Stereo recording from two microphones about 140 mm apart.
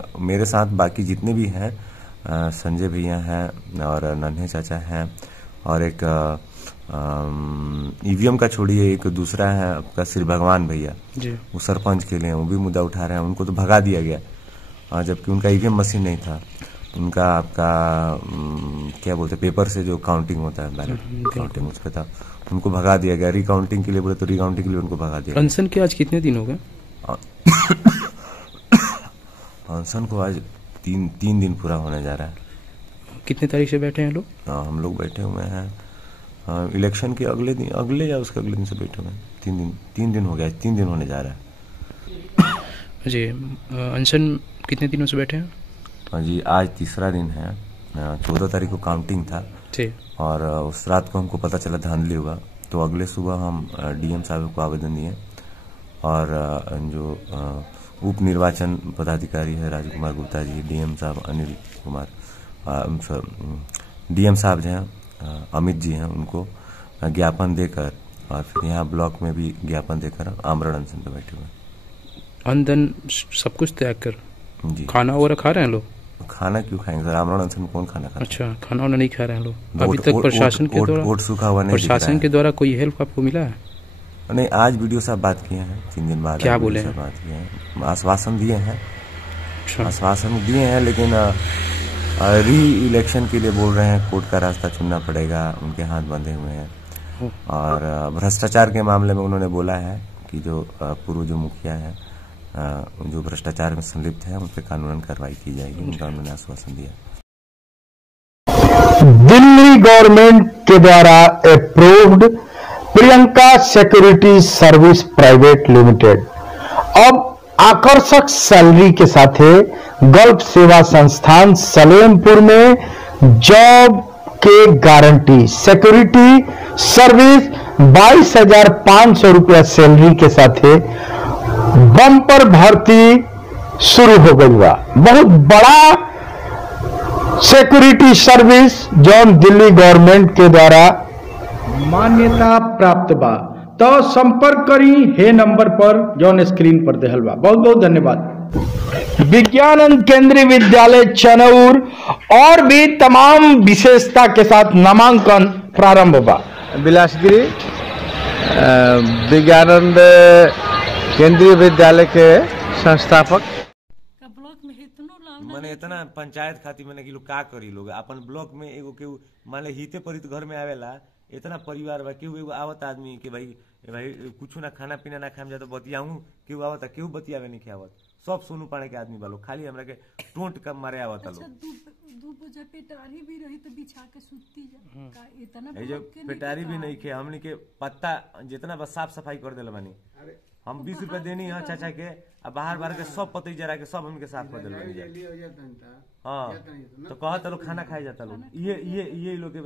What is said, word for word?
मेरे साथ बाकी जितने भी हैं, संजय भैया हैं और नन्हे चाचा हैं और एक ईवीएम का छोड़िए एक दूसरा है आपका श्री भगवान भैया, वो सरपंच के लिए वो भी मुद्दा उठा रहे हैं। उनको तो भगा दिया गया जबकि उनका ईवीएम मशीन नहीं था, उनका आपका क्या बोलते पेपर से जो काउंटिंग होता है बैलेट काउंटिंग उस पर था, उनको भगा दिया गया। रिकाउंटिंग के लिए बोले तो रिकाउंटिंग के लिए उनको भगा दिया। अनशन के आज कितने दिन हो गए? अनशन को आज तीन तीन दिन पूरा होने जा रहा है। कितने तारीख से बैठे हैं लोग? हाँ हम लोग बैठे हुए हैं इलेक्शन के अगले दिन अगले या उसके अगले दिन से बैठे हुए हैं। तीन दिन तीन दिन हो गया, तीन दिन होने जा रहा है जी। अनशन कितने दिनों से बैठे हैं? हाँ जी आज तीसरा दिन है। चौदह तारीख को काउंटिंग था और उस रात को हमको पता चला धांधली हुआ, तो अगले सुबह हम डीएम साहब को आवेदन दिए और जो उप निर्वाचन पदाधिकारी है राजकुमार गुप्ता जी, डीएम साहब अनिल कुमार, डीएम साहब जो हैं अमित जी हैं, उनको ज्ञापन देकर और फिर यहाँ ब्लॉक में भी ज्ञापन देकर आमरण अनशन पे बैठे हुए। अनशन सब कुछ त्याग कर जी। खाना वगैरह खा रहे हैं लोग? खाना क्यों खाएंगे सर, आमरण अनशन कौन खाना खाता? अच्छा खाना वाना नहीं खा रहे हैं लोग अभी तक? प्रशासन के द्वारा प्रशासन के द्वारा कोई हेल्प आपको मिला है? नहीं, आज वीडियो साहब बात किए हैं, तीन दिन बाद क्या बोले हैं? बात किए हैं, आश्वासन दिए हैं। आश्वासन दिए हैं लेकिन री इलेक्शन के लिए बोल रहे हैं, कोर्ट का रास्ता चुनना पड़ेगा, उनके हाथ बंधे हुए हैं। और भ्रष्टाचार के मामले में उन्होंने बोला है कि जो पूर्व जो मुखिया है जो भ्रष्टाचार में संलिप्त है उन पर कानूनन कार्रवाई की जाएगी, उनका उन्होंने आश्वासन दिया। दिल्ली गवर्नमेंट के द्वारा approved Priyanka security service private limited अब आकर्षक सैलरी के साथ गल्फ सेवा संस्थान सलेमपुर में जॉब के गारंटी सिक्योरिटी सर्विस बाईस हजार पांच सौ रुपया सैलरी के साथ बम्पर भर्ती शुरू हो गई हुआ। बहुत बड़ा सिक्योरिटी सर्विस जो दिल्ली गवर्नमेंट के द्वारा मान्यता प्राप्त बा, तो संपर्क करी हे नंबर पर जो स्क्रीन पर देहल बा। बहुत बहुत धन्यवाद। विज्ञानंद केंद्रीय विद्यालय चनौर और भी तमाम विशेषता के साथ नामांकन प्रारंभ बा। बिलासगिरी विज्ञानंद केंद्रीय विद्यालय के संस्थापक मैंने इतना पंचायत खातिर मैंने कि लोग का करी लोग अपन ब्लॉक में एगो के मान ले हिते परित घर में आवेला, इतना परिवार बा, केहू एगो आवत आदमी के भाई भाई कुछ ना खाना पीना ना खाम जाता बतियाऊ, केहू आवता केहू बतियावे नहीं के आवत, सब सोनू पाने के आदमी बालो, खाली हमरा के टोंट का मारे आवता लोग। दो बजे पेटारी भी रही तो बिछा के सुत्ती जा इतना जो पेटारी भी नहीं के हमनी के पत्ता जितना बस साफ सफाई कर देले बानी हम बीस रुपया देनी है चाचा के, अब बाहर बाहर के सब पत्ती जरा के सब हमके साफ कर देले बानी। हाँ तो कहता लोग खाना खाए जाता लोग, ये ये ये लोग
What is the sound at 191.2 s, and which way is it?
Speech, 15° right (ahead or behind).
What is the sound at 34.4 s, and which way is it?
Speech, 20° right (ahead or behind).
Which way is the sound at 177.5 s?
20° right (ahead or behind).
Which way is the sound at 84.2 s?
20° right (ahead or behind).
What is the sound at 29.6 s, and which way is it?
Speech, 15° right (ahead or behind).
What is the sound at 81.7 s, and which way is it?
Speech, 5° left (ahead or behind).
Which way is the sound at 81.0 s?
15° right (ahead or behind).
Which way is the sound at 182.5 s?
20° left (ahead or behind).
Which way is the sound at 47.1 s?
5° right (ahead or behind).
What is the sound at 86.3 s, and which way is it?
Speech, 5° left (ahead or behind).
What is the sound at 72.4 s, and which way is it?
Speech, 10° left (ahead or behind).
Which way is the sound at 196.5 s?
90° left.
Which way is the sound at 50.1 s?
20° right (ahead or behind).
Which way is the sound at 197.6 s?
15° right (ahead or behind).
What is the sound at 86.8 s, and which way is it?
Speech, 15° right (ahead or behind).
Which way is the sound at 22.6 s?
20° right (ahead or behind).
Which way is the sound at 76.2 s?
20° right (ahead or behind).